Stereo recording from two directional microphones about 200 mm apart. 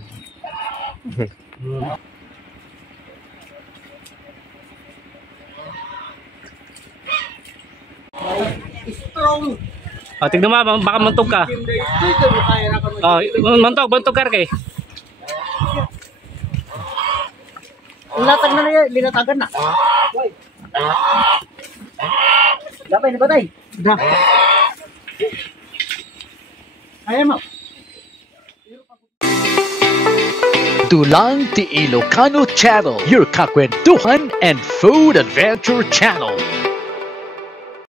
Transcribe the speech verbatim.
Strong. Oh, tignan mo, baka mantog ka. Oh, mantog, mantog ka kay. Latag na niya, linatagan na. Dapat ini batay. Dah. Ayo mo. Tulang Ti Ilocano Channel, your kakwentuhan and food adventure channel.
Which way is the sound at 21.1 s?
25° right (ahead or behind).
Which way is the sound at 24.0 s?
30° right (ahead or behind).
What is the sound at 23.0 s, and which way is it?
Speech, 20° right (ahead or behind).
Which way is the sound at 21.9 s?
35° right (ahead or behind).